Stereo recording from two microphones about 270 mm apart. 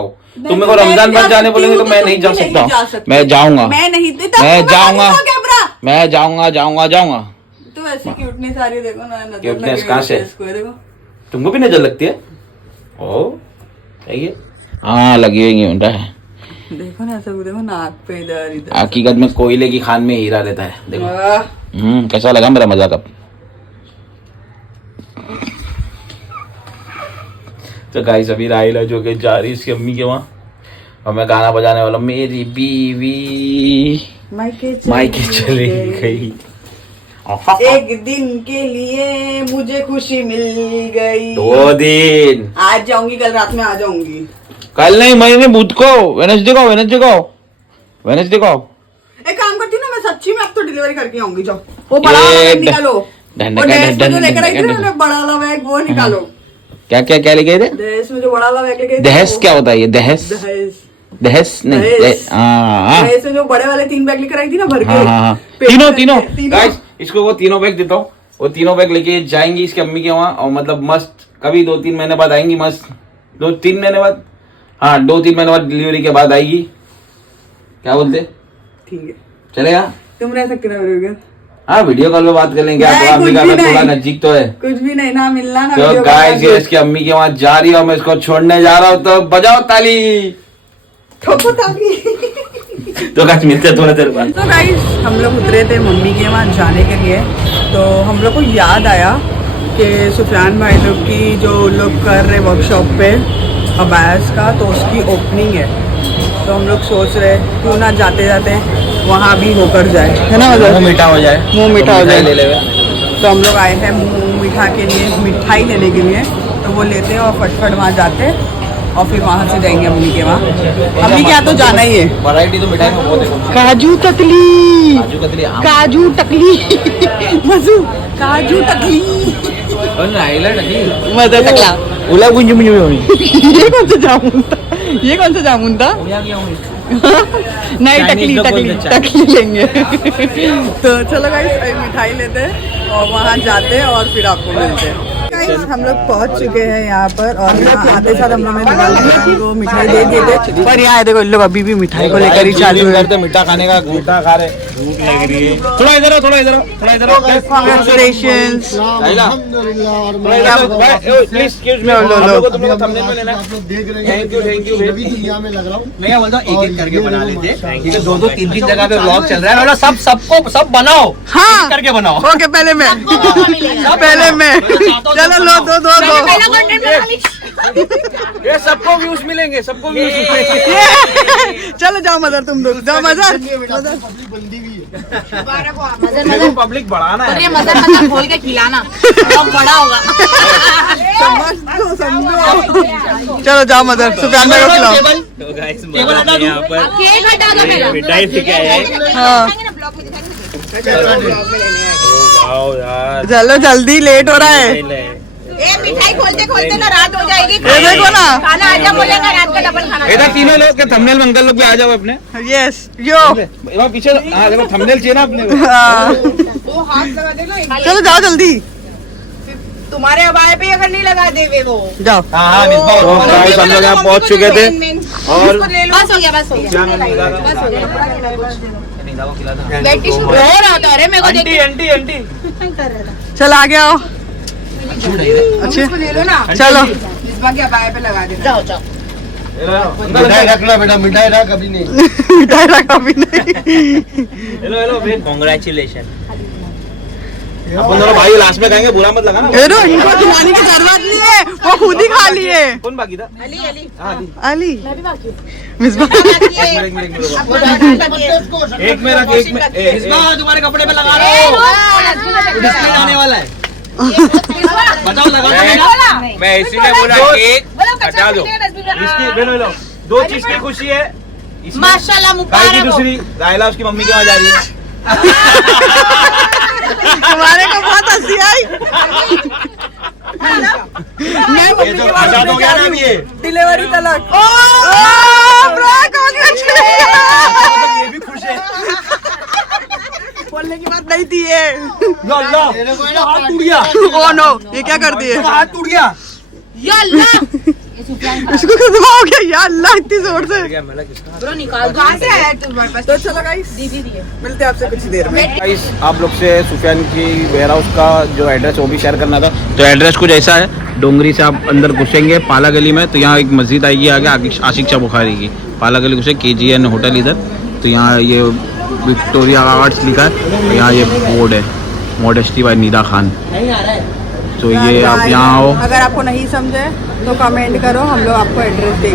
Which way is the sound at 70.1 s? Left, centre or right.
Centre.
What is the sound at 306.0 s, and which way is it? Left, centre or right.
Speech, centre.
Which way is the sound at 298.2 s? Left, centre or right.
Centre.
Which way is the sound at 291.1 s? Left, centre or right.
Centre.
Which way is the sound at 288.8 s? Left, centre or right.
Centre.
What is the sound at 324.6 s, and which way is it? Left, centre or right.
Speech, centre.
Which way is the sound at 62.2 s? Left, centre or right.
Centre.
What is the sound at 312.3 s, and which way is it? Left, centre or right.
A man's voice, centre.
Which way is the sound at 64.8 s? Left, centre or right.
Right.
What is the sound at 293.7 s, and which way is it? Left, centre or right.
Speech, centre.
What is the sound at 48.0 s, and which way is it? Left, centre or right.
Speech, right.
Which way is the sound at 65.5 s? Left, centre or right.
Centre.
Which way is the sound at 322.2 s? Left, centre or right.
Centre.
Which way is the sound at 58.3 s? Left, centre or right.
Centre.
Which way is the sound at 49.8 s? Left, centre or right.
Centre.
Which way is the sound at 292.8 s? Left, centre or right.
Left.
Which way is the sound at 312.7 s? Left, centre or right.
Centre.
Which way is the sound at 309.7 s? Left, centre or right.
Centre.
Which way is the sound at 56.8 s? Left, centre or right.
Centre.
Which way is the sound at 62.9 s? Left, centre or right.
Centre.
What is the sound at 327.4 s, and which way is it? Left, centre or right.
A man's voice, centre.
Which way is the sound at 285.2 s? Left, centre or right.
Centre.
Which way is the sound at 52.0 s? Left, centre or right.
Centre.